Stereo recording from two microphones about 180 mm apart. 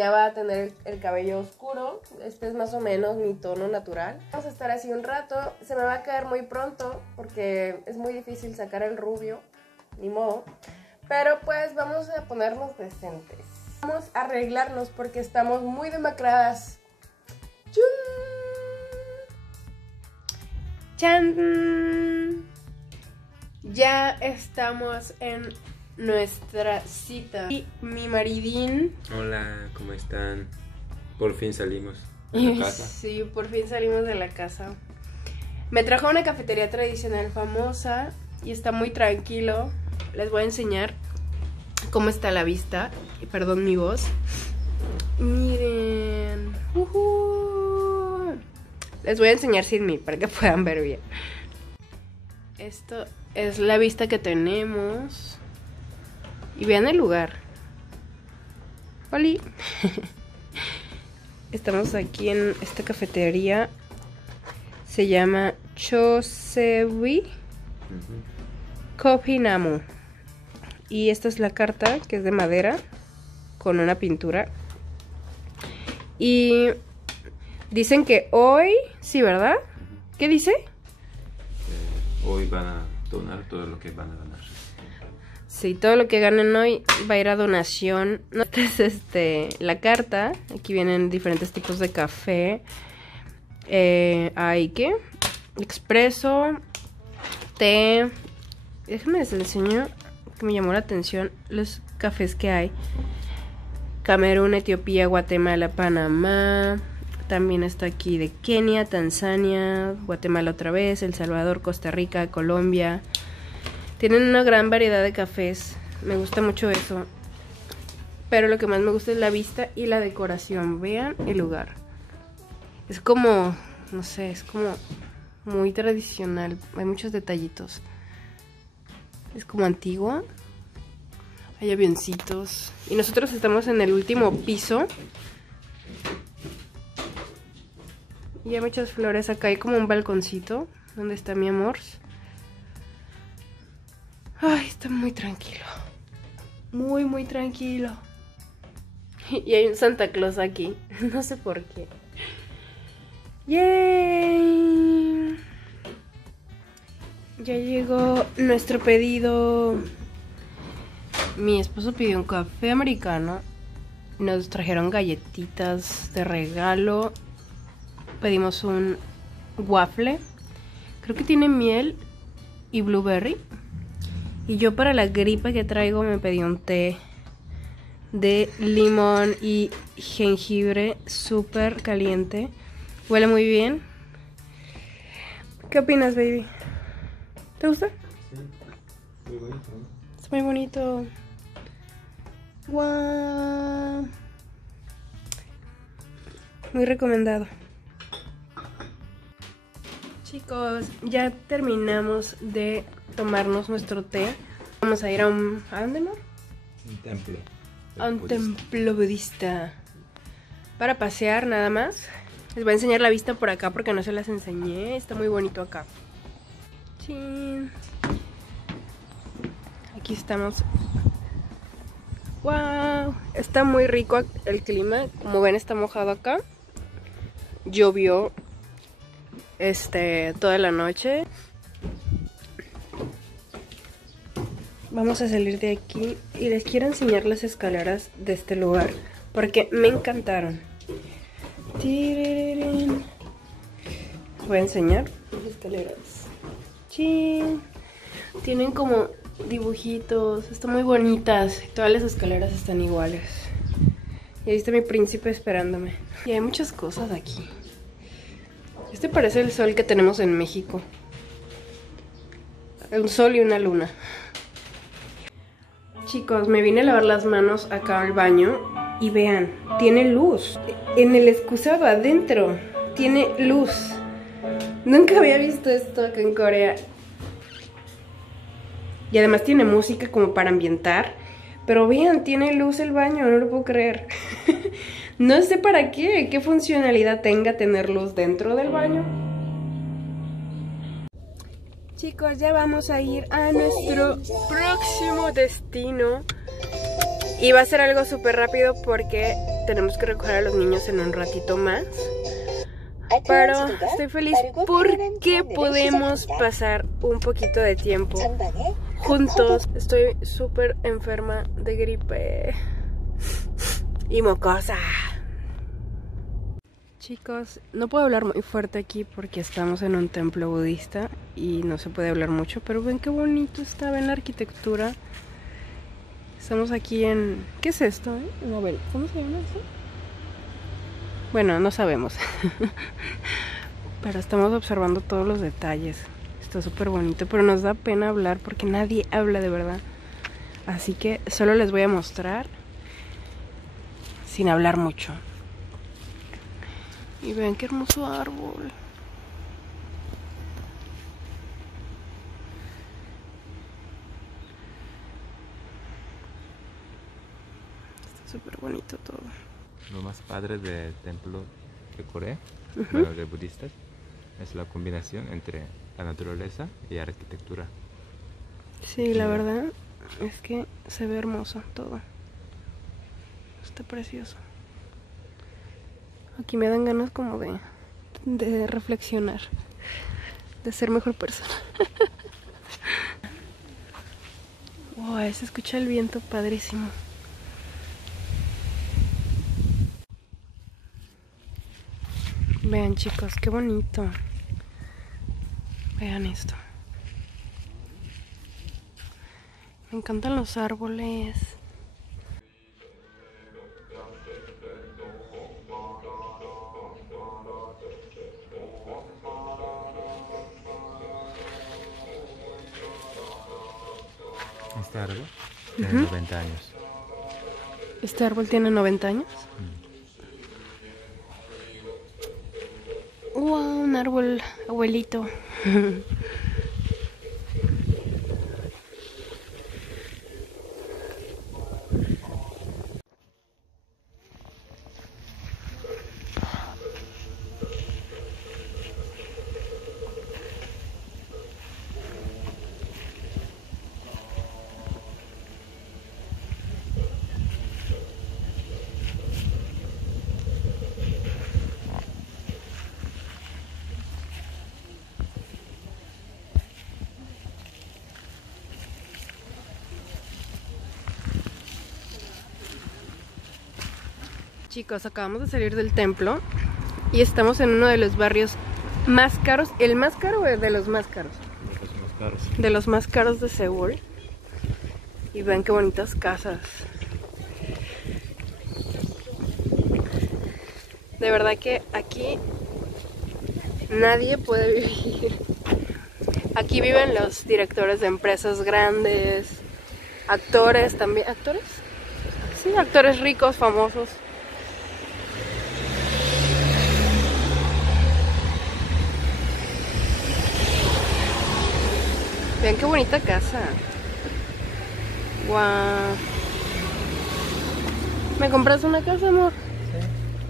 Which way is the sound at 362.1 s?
10° right (ahead or behind).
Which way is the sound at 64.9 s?
Centre (ahead or behind).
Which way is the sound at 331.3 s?
5° right (ahead or behind).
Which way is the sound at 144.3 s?
Centre (ahead or behind).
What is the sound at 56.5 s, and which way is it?
A woman's voice, 5° right (ahead or behind).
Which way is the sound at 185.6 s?
15° right (ahead or behind).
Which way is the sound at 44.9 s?
15° right (ahead or behind).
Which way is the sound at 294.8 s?
Centre (ahead or behind).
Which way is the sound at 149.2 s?
5° right (ahead or behind).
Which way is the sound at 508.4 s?
15° right (ahead or behind).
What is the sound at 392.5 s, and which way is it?
Speech, centre (ahead or behind).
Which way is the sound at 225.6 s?
Centre (ahead or behind).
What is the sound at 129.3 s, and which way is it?
Speech, 5° right (ahead or behind).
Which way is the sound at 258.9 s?
Centre (ahead or behind).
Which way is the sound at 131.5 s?
5° left (ahead or behind).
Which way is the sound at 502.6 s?
5° right (ahead or behind).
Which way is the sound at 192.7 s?
15° left (ahead or behind).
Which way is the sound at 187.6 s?
10° right (ahead or behind).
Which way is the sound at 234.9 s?
Centre (ahead or behind).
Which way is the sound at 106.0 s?
25° right (ahead or behind).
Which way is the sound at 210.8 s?
Centre (ahead or behind).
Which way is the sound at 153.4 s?
10° right (ahead or behind).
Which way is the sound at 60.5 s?
5° right (ahead or behind).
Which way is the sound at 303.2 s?
10° right (ahead or behind).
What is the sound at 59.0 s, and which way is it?
A woman's voice, 5° right (ahead or behind).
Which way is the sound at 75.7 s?
Centre (ahead or behind).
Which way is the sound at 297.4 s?
10° right (ahead or behind).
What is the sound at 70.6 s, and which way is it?
Speech, centre (ahead or behind).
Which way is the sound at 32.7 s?
15° left (ahead or behind).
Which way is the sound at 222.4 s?
5° right (ahead or behind).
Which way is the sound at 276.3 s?
10° right (ahead or behind).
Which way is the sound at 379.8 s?
15° right (ahead or behind).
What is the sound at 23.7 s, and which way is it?
A woman's voice, 15° left (ahead or behind).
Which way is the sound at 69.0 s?
5° left (ahead or behind).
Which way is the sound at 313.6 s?
15° right (ahead or behind).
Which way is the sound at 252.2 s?
30° right (ahead or behind).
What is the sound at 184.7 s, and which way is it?
Music, 5° right (ahead or behind).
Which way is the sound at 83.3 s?
5° right (ahead or behind).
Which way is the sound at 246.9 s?
5° right (ahead or behind).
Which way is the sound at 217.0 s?
5° right (ahead or behind).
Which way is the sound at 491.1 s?
20° right (ahead or behind).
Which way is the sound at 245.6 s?
40° right (ahead or behind).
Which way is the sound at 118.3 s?
Centre (ahead or behind).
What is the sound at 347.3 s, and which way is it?
Speech, centre (ahead or behind).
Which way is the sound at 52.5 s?
Centre (ahead or behind).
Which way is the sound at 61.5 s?
5° right (ahead or behind).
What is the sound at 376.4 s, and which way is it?
Speech, 10° right (ahead or behind).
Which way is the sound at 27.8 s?
15° left (ahead or behind).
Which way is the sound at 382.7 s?
5° right (ahead or behind).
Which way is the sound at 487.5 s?
10° right (ahead or behind).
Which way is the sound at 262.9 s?
Centre (ahead or behind).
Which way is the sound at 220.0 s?
Centre (ahead or behind).